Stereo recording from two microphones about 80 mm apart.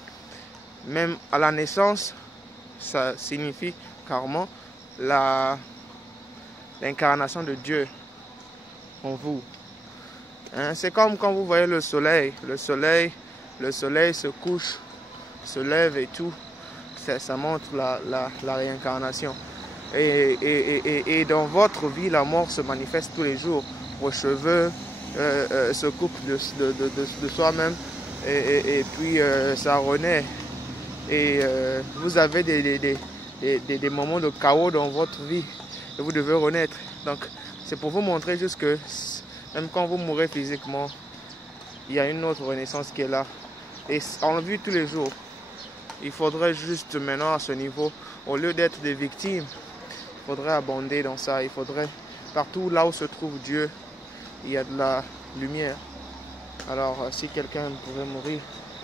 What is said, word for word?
Même à la naissance, ça signifie carrément l'incarnation de Dieu en vous. Hein? C'est comme quand vous voyez le soleil. Le soleil, le soleil se couche, se lève et tout. Ça, ça montre la, la, la réincarnation. Et, et, et, et dans votre vie, la mort se manifeste tous les jours. Vos cheveux euh, euh, se coupent de, de, de, de, de soi-même et, et, et puis euh, ça renaît. Et euh, vous avez des, des, des, des, des moments de chaos dans votre vie et vous devez renaître. Donc c'est pour vous montrer juste que même quand vous mourrez physiquement, il y a une autre renaissance qui est là. Et on l'a vu tous les jours. Il faudrait juste maintenant à ce niveau, au lieu d'être des victimes, il faudrait abonder dans ça. Il faudrait, partout là où se trouve Dieu, il y a de la lumière. Alors si quelqu'un pouvait mourir,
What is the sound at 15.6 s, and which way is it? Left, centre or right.
Speech, left.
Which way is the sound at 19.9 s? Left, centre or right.
Left.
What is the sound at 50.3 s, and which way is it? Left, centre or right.
Speech, left.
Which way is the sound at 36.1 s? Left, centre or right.
Left.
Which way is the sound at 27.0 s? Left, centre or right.
Left.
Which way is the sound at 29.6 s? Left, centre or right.
Left.